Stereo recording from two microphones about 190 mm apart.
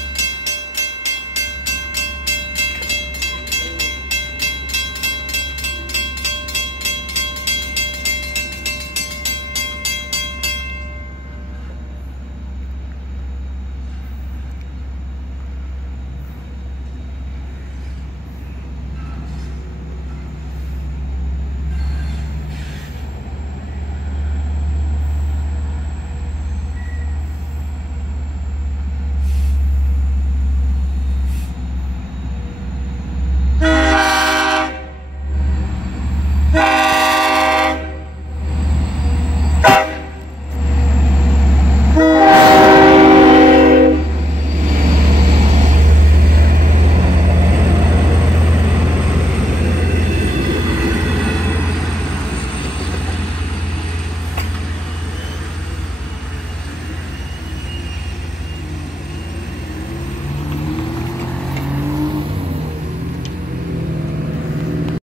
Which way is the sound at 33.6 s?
Centre (ahead or behind).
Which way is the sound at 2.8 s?
30° right (ahead or behind).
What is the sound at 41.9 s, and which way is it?
Train, 25° right (ahead or behind).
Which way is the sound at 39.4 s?
5° right (ahead or behind).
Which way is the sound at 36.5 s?
Centre (ahead or behind).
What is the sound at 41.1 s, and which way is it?
Vehicle, centre (ahead or behind).